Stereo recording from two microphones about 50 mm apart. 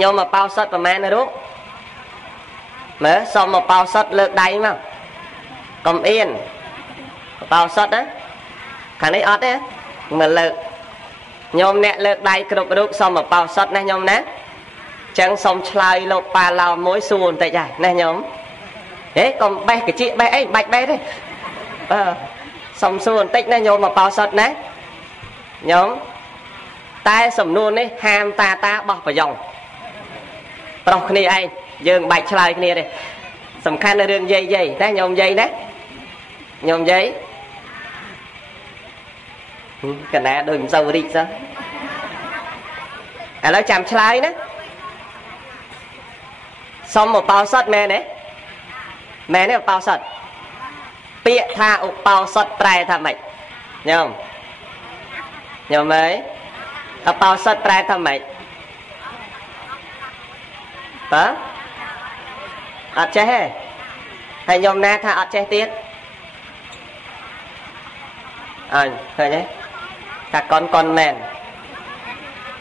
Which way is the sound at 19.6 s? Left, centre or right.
Centre.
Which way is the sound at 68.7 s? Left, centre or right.
Right.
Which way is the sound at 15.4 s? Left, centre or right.
Centre.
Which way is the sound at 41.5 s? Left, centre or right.
Left.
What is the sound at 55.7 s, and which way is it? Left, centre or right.
A woman's voice, centre.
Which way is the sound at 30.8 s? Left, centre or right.
Centre.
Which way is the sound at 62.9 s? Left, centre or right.
Centre.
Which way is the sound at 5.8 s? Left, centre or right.
Centre.